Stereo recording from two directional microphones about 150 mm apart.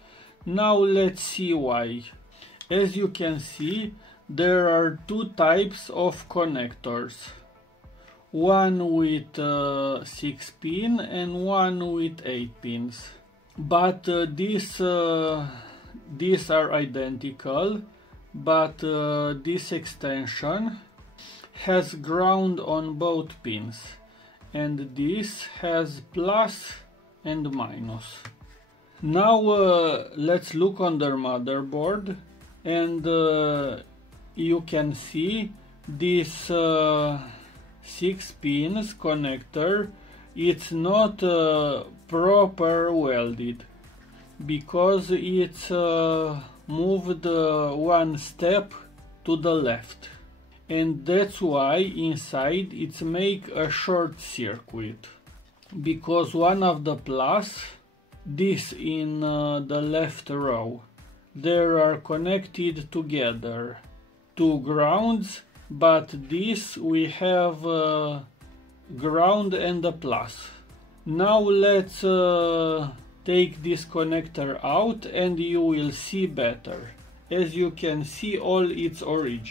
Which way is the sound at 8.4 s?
30° left (ahead or behind).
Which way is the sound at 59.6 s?
40° left (ahead or behind).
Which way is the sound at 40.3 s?
40° left (ahead or behind).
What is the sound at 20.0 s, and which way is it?
A man's voice, 30° left (ahead or behind).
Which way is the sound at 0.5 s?
35° left (ahead or behind).